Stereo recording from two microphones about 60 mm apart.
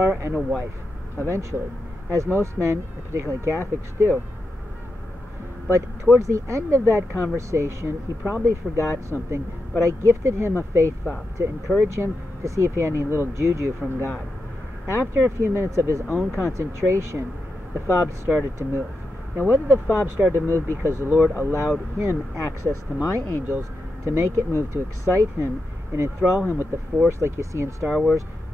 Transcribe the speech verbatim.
and a wife, eventually, as most men, particularly Catholics, do. But towards the end of that conversation, he probably forgot something, but I gifted him a faith vow to encourage him to see if he had any little juju from God. After a few minutes of his own concentration, the fob started to move. Now, whether the fob started to move because the Lord allowed him access to my angels to make it move, to excite him and enthrall him with the Force like you see in Star Wars,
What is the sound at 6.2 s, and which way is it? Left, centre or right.
Speech, right.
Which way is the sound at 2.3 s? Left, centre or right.
Right.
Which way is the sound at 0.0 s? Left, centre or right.
Right.